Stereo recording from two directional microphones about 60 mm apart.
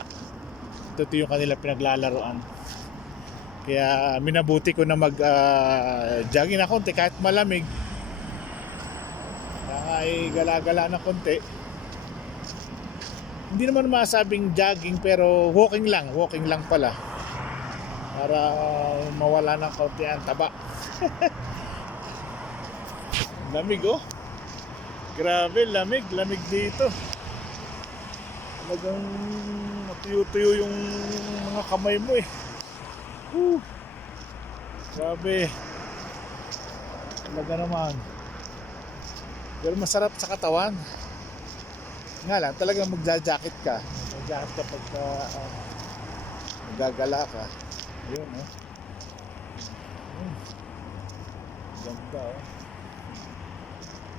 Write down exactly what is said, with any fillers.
Ito yung kanila pinaglalaroan. Kaya minabuti ko na mag uh, jogging na konti kahit malamig. Kaya ay gala-gala na konti. Hindi naman masabing jogging pero walking lang, walking lang pala. Para uh, mawala ng konti ang taba. Lamig oh. Grabe, lamig, lamig dito. Talagang tuyo-tuyo yung mga kamay mo eh. Woo. Grabe. Talaga naman. Pero masarap sa katawan. Nga lang, talagang magja-jacket ka. Magja-jacket ka pag uh, magagala ka. Ayun oh. Hmm. Ganda oh.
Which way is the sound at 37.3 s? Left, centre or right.
Left.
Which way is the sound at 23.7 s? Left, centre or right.
Left.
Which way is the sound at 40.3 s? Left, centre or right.
Left.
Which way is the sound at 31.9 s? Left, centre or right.
Left.